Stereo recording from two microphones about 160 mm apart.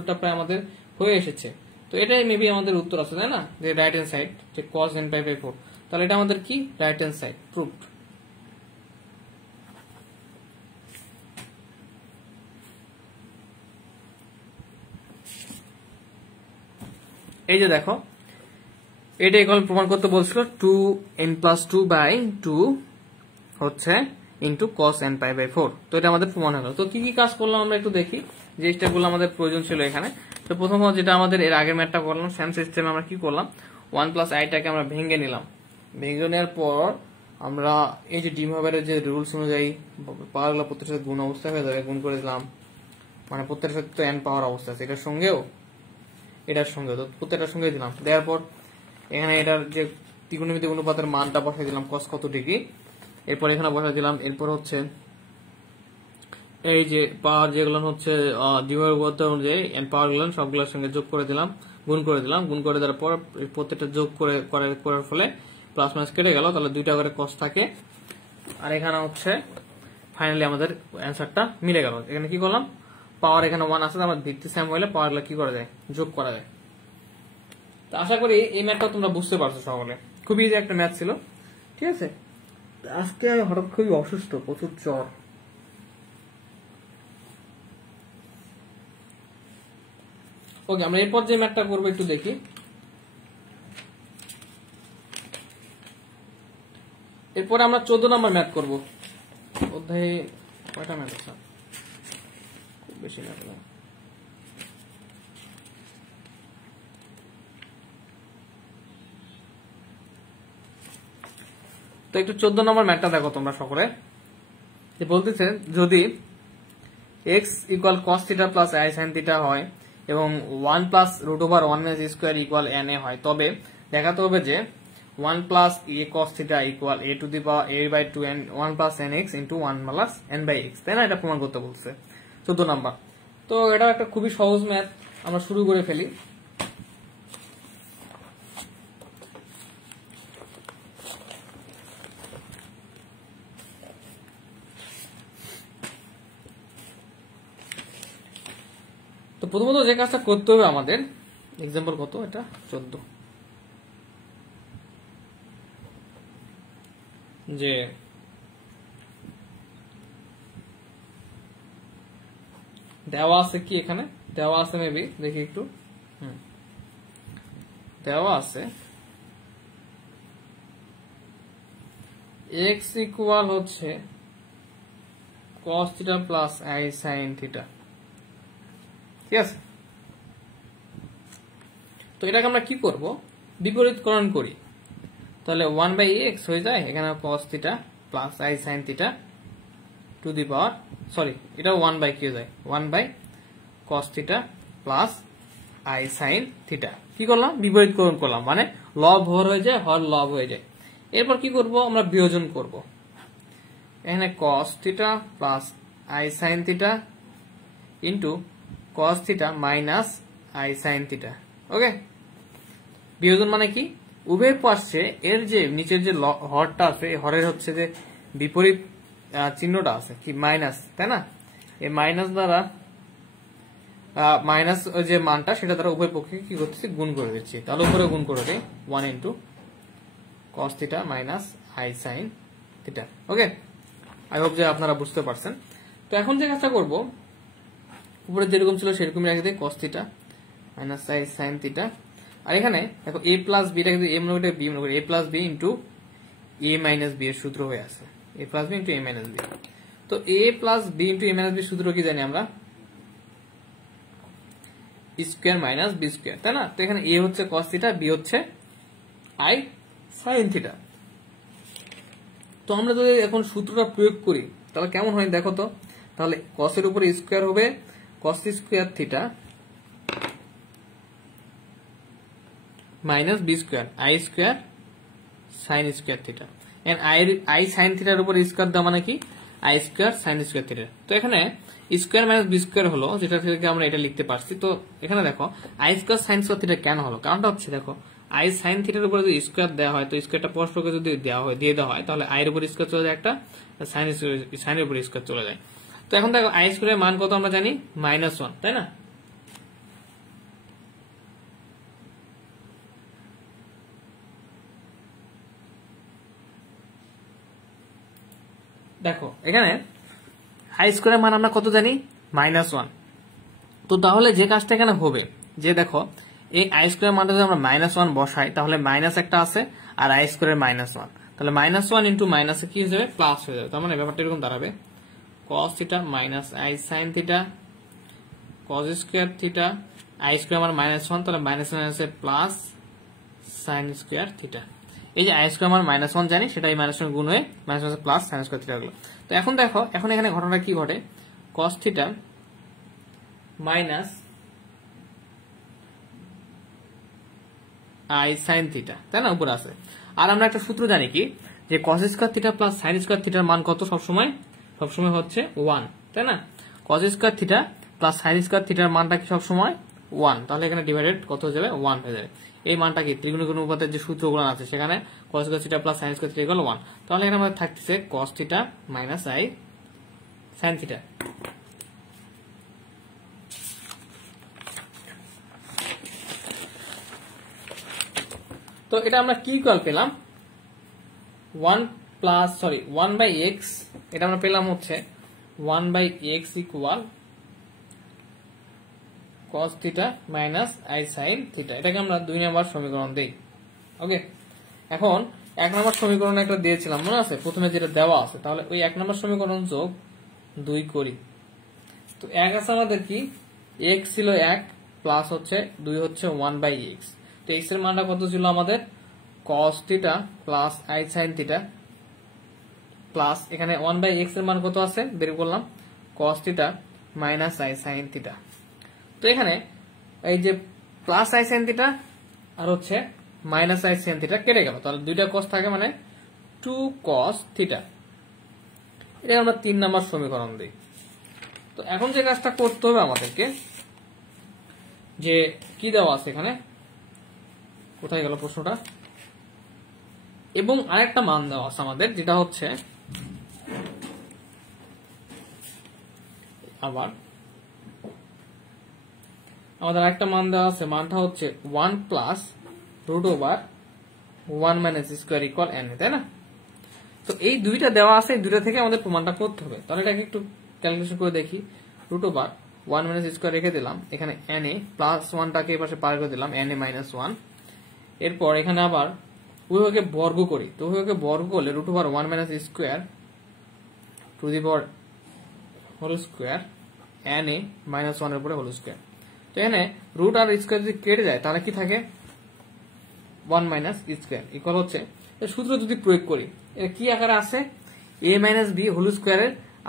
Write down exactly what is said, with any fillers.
প্রায় আমাদের হয়ে এসেছে। তো এটাই মেবি আমাদের উত্তর আছে, তাই না, যে রাইট হ্যান্ড সাইড, যে cos n pi by four, তাহলে এটা আমাদের কি রাইট হ্যান্ড সাইড প্রুভড। এই যে দেখো, এটা এখন প্রমাণ করতে বলছিল two N plus two by two হচ্ছে into cos n pi by four. তো এটা আমাদের প্রমাণ হলো। তো কি কি কাজ করলাম আমরা একটু দেখি, যে স্টেপগুলো আমাদের প্রয়োজন ছিল এখানে। তো প্রথমত যেটা আমাদের এর আগের ম্যাথটা করলাম সেম সিস্টেমে আমরা কি করলাম, ওয়ান প্লাস আইটাকে আমরা ভেঙে নিলাম। ভেঙে নেওয়ার পর আমরা এই যে ডি মহাবিয়ারের যে রুলস অনুযায়ী পাওয়ারগুলো প্রত্যেকের সাথে গুণ অবস্থায় হয়ে যাবে, গুণ করে দিলাম, মানে প্রত্যেকের সাথে তো এন পাওয়ার অবস্থা আছে, এটার সঙ্গেও এটার সঙ্গে, তো প্রত্যেকটার সঙ্গে দিলাম। দেওয়ার পর এখানে এটার যে ত্রিকোণমিতিক অনুপাতের মানটা বসাই দিলাম কস কত ডিগ্রি, এরপর এখানে বসাই দিলাম। এরপর হচ্ছে এই যে পাওয়ার যেগুলো হচ্ছে ডিভাইড অনুযায়ী এন পাওয়ার গুলো সবগুলোর সঙ্গে যোগ করে দিলাম, গুণ করে দিলাম। গুণ করে দেওয়ার পর প্রত্যেকটা যোগ করে করার ফলে প্লাস মাইনাস কেটে গেল, তাহলে দুইটা করে কস থাকে। আর এখানে হচ্ছে ফাইনালি আমাদের অ্যান্সারটা মিলে গেল। এখানে কি করলাম, পাওয়ার এখানে ওয়ান আছে, আমার ভিত্তি সেম হইলে পাওয়ার গুলো কি করা যায়, যোগ করা যায়। তো আশা করি এই ম্যাথটা তোমরা বুঝতে পারছো সকলে, খুবই ইজি একটা ম্যাথ ছিল, ঠিক আছে। আজকে হঠাৎ খুবই অসুস্থ, প্রচুর জ্বর। ওকে, আমরা এরপর যে ম্যাথটা করবো একটু দেখি। এরপরে আমরা চোদ্দ নম্বর ম্যাথ করবো। অধ্যায়ে কয়টা ম্যাথ আছে, খুব বেশি ম্যাথ না। তো একটু চোদ্দ নম্বর ম্যাথটা দেখো তোমরা সকলে। বলতেছে যদি x equal cos theta plus i sine theta হয় এবং one plus root over one minus square equal N A হয়, তবে দেখাতে হবে যে one plus A cos theta equal A to the power A by two N one plus N x into one plus N by x, তাই না? এটা প্রমাণ করতে বলছে চোদ্দ নাম্বার। তো এটা একটা খুবই সহজ ম্যাথ, আমরা শুরু করে ফেলি। তো প্রথমত যে কাজটা করতে হবে আমাদের, এক্সাম্পল কত, এটা চোদ্দ, যে দেওয়া আছে কি, এখানে দেওয়া আছে মেবি, দেখি একটু, হুম দেওয়া আছে এক্স ইকুয়াল হচ্ছে cos theta plus i sine theta, ঠিক আছে। তো এটাকে আমরা কি করব, বিপরীতকরণ করি, তাহলে ওয়ান বাই এক্স হয়ে যায় এখানে cos theta plus i sine theta to the power, sorry এটা ওয়ান বাই কি হয়ে যায়, one by cos theta plus i sine theta. কি করলাম, বিপরীতকরণ করলাম, মানে লব হর হয়ে যায়, হর লব হয়ে যায়। এরপর কি করব, আমরা বিয়োজন করব, এখানে cos theta plus i sine theta into cos theta minus i sine theta. ওকে, বিয়োজন মানে কি, উভয় পাশে এর যে নিচের যে হরটা আছে, হরের হচ্ছে যে বিপরীত চিহ্নটা আছে কি মাইনাস, তাই না? এই মাইনাস দ্বারা মাইনাস যে মানটা সেটা দ্বারা উভয় পক্ষে কি করতেছি, গুণ করে দিচ্ছি। তাহলে উপরে গুণ করে দিই one into cos theta minus i sine theta. Okay, I hope যে আপনারা বুঝতে পারছেন। তো এখন যে কাজটা করবো, উপরে যেরকম ছিল সেরকমই রেখে দিই, cos theta minus i sine theta. আর এখানে দেখো a প্লাস বি রেখে দিই, এ মনে করি বি মনে করি, a plus B into A minus B এর সূত্র হয়ে আছে, a plus B into A minus B. তো a plus B into A minus B সূত্র কি জানি আমরা, স্কোয়ার মাইনাস বি স্কোয়ার, তাই না? তো এখানে এ হচ্ছে কস থিটা, বি হচ্ছে আই সাইন থিটা। তো আমরা যদি এখন সূত্রটা প্রয়োগ করি তাহলে কেমন হয় দেখো তো। তাহলে কসের উপরে স্কোয়ার হবে cos square theta minus B square I square sine square theta. I sine থিটার উপর স্কোয়ার দেওয়া মানে কি I square sine square theta. তো এখানে স্কোয়ার মাইনাস বি স্কোয়ার হলো, যেটা থেকে আমরা এটা লিখতে পারছি। তো এখানে দেখো I square sine square theta কেন হলো, কারণটা হচ্ছে দেখো আই সাইন থিটার উপরে যদি স্কোয়ার দেওয়া হয় তো স্কোয়ারটা পরস্পরকে যদি দেওয়া হয় দিয়ে দেওয়া হয় তাহলে আই এর উপর স্কোয়ার চলে যায় একটা, সাইন সাইনের উপর স্কোয়ার চলে যায়। তো এখন দেখো আই স্কোয়ারের মান কত আমরা জানি মাইনাস ওয়ান, তাই না? দেখো এখানে আই স্কোয়ারের মান আমরা কত জানি মাইনাস ওয়ান। তো তাহলে যে কাজটা এখানে হবে যে দেখো এই আই স্কোয়ারের মানটা যদি আমরা মাইনাস ওয়ান বসাই তাহলে মাইনাস একটা আছে আর আই স্কোয়ারের মাইনাস ওয়ান, তাহলে মাইনাস ওয়ান ইন্টু মাইনাসে কি হয়ে যাবে প্লাস হয়ে যাবে। তার মানে ব্যাপারটা এরকম দাঁড়াবে cos theta minus i sine theta cos square theta, I square আমার মাইনাস ওয়ান, তাহলে মাইনাস মাইনাসে প্লাস সাইন স্কোয়ার থিটা। এই যে আই স্কোয়ার আমার মাইনাস ওয়ান জানি সেটা এই মাইনাস ওয়ান গুণ হয়ে minus minus plus sine square theta হলো। তো এখন দেখো এখন এখানে ঘটনাটা কি ঘটে, cos theta minus i sine theta, তাই না, উপরে আছে। আর আমরা একটা সূত্র জানি কি যে cos square theta plus sine square থিটার মান কত সবসময় সবসময় হচ্ছে ওয়ান, তাই না? Cos square theta plus sine square থিটার মানটা কি সবসময় ওয়ান, তাহলে এখানে ডিভাইডেড কত হয়ে যাবে ওয়ান হয়ে যাবে। এই মানটা কি ত্রিগুণিত অনুপাতের যে সূত্রগুলো আছে সেখানে cos square theta plus sine square theta equal one, তাহলে এখানে আমাদের থাকতেছে cos theta minus i sine theta. তো এটা আমরা কি ইকুয়াল পেলাম one plus sorry one by x, এটা আমরা পেলাম হচ্ছে one by x equal cos theta minus i sine theta. এটাকে আমরা দুই নম্বর সমীকরণ দেই। ওকে, এখন এক নম্বর সমীকরণ একটা দিয়েছিলাম মনে আছে প্রথমে যেটা দেওয়া আছে, তাহলে ওই এক নম্বর সমীকরণ যোগ দুই করি। তো এক আছে আমাদের কি এক্স ছিল এক প্লাস হচ্ছে দুই হচ্ছে ওয়ান বাই এক্স। তো এক্স এর মানটা কত ছিল আমাদের cos theta plus i sine theta plus এখানে ওয়ান বাই এক্স এর মান কত আছে বের করলাম cos theta minus i sine theta. তো এখানে এই যে প্লাস আই সাইন থিটা আর হচ্ছে মাইনাস আই সাইন থিটা কেটে গেল, তাহলে দুইটা cos থাকে মানে টু cos থিটা। এটা আমরা তিন নম্বর সমীকরণ দিই। তো এখন যে কাজটা করতে হবে আমাদেরকে, যে কি দেওয়া আছে এখানে, কোথায় গেল প্রশ্নটা, এবং আরেকটা মান দেওয়া আছে আমাদের যেটা হচ্ছে আবার আমাদের আরেকটা মান দেওয়া আছে, মানটা হচ্ছে one plus root over one minus square equal N, তাই না? তো এই দুইটা দেওয়া আছে, এই দুইটা থেকে আমাদের প্রমাণটা করতে হবে। তাহলে এটাকে একটু ক্যালকুলেশন করে দেখি। Root over one minus square রেখে দিলাম, এখানে এন এ প্লাস ওয়ানটাকে এপাশে পার করে দিলাম এন এ মাইনাস ওয়ান। এরপর এখানে আবার উভয়কে বর্গ করি, তো উভয়কে বর্গ করলে root over one minus square to the power whole square N A minus one এর উপরে হোল স্কোয়ার। তো এখানে রুট আর স্কোয়ার যদি কেটে যায় তাহলে কি থাকে ওয়ান মাইনাস স্কোয়ার ইকুয়াল হচ্ছে, সূত্র যদি প্রয়োগ করি এটা কি আকারে আছে এ মাইনাস বি হোল স্কোয়ারের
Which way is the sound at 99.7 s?
25° right (ahead or behind).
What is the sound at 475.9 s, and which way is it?
A woman's voice, 35° right (ahead or behind).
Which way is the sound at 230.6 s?
25° right (ahead or behind).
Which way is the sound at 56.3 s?
30° right (ahead or behind).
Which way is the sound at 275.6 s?
30° right (ahead or behind).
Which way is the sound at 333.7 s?
30° right (ahead or behind).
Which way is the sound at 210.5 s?
20° right (ahead or behind).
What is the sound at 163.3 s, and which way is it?
Speech, 35° right (ahead or behind).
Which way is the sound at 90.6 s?
35° right (ahead or behind).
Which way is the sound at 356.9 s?
30° right (ahead or behind).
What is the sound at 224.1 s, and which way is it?
Speech, 25° right (ahead or behind).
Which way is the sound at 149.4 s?
35° right (ahead or behind).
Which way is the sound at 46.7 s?
25° right (ahead or behind).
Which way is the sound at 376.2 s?
35° right (ahead or behind).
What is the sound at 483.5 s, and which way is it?
A man's voice, 25° right (ahead or behind).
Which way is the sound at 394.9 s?
25° right (ahead or behind).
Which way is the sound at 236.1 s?
40° right (ahead or behind).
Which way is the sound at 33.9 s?
Centre (ahead or behind).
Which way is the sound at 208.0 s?
20° right (ahead or behind).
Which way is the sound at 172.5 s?
25° right (ahead or behind).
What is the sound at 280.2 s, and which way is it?
Speech, 30° right (ahead or behind).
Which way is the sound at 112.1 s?
10° right (ahead or behind).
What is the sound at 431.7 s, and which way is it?
Speech, 30° right (ahead or behind).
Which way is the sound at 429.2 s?
25° right (ahead or behind).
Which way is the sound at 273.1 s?
30° right (ahead or behind).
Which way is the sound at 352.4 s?
35° right (ahead or behind).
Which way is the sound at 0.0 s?
40° right (ahead or behind).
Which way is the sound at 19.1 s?
5° right (ahead or behind).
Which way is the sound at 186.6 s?
25° right (ahead or behind).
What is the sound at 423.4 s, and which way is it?
Speech, 25° right (ahead or behind).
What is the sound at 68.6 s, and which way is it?
Speech, 15° right (ahead or behind).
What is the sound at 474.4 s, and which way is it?
A man's voice, 25° right (ahead or behind).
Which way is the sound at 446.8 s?
35° right (ahead or behind).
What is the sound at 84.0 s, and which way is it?
A man's voice, 20° right (ahead or behind).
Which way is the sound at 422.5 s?
35° right (ahead or behind).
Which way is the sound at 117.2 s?
20° right (ahead or behind).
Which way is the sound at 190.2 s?
25° right (ahead or behind).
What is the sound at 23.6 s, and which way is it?
Speech, 20° right (ahead or behind).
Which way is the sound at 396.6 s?
25° right (ahead or behind).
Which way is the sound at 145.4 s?
25° right (ahead or behind).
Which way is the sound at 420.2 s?
30° right (ahead or behind).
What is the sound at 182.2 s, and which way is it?
Speech, 25° right (ahead or behind).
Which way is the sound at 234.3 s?
20° right (ahead or behind).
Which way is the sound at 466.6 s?
25° right (ahead or behind).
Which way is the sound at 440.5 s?
30° right (ahead or behind).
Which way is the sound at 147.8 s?
60° right (ahead or behind).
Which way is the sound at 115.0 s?
30° right (ahead or behind).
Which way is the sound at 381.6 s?
35° right (ahead or behind).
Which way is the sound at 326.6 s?
35° right (ahead or behind).